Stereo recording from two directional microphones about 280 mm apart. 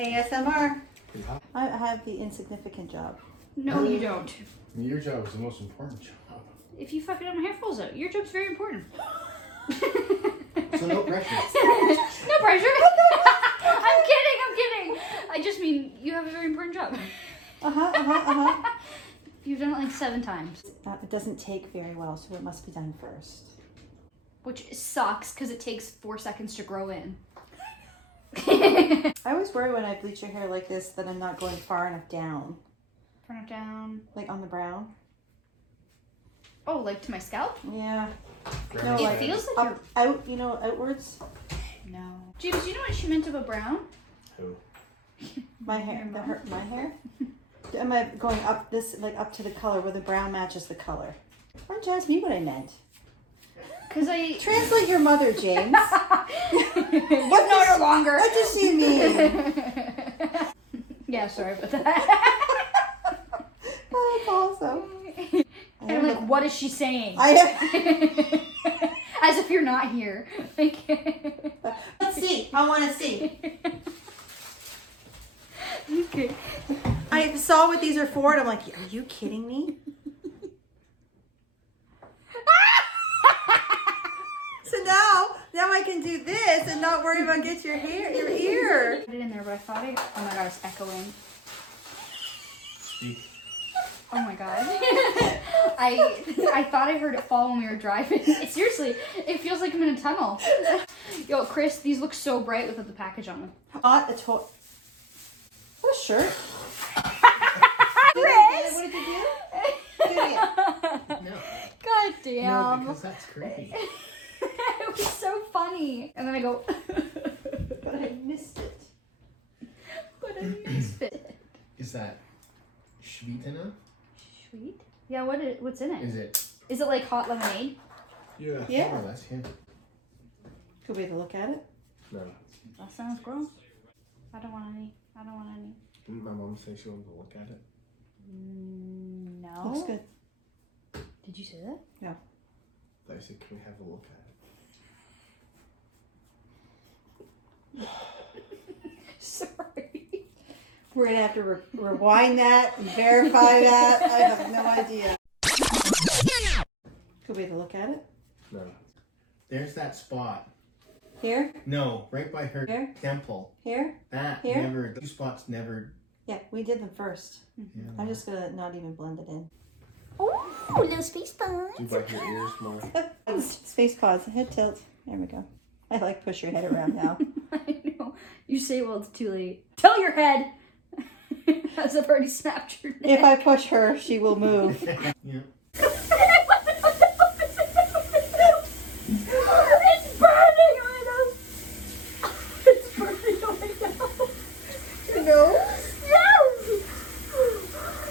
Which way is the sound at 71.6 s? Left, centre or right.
Centre.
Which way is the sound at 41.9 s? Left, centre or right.
Centre.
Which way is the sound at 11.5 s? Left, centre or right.
Centre.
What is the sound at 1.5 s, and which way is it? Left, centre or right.
A woman's voice, centre.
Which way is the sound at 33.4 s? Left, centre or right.
Centre.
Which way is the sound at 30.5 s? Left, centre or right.
Centre.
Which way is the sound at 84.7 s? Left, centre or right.
Centre.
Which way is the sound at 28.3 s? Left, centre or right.
Centre.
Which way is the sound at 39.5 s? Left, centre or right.
Centre.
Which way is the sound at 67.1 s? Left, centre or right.
Centre.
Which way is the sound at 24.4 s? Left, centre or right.
Centre.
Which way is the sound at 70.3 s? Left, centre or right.
Centre.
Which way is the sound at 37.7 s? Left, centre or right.
Centre.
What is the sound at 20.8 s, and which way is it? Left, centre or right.
Speech, centre.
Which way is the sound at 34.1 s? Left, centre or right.
Centre.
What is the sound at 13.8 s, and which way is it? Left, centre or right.
Chuckle, centre.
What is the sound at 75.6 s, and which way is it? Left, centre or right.
A woman's voice, centre.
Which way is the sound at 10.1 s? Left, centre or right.
Centre.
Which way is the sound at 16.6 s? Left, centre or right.
Centre.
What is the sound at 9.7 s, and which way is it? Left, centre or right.
Speech, centre.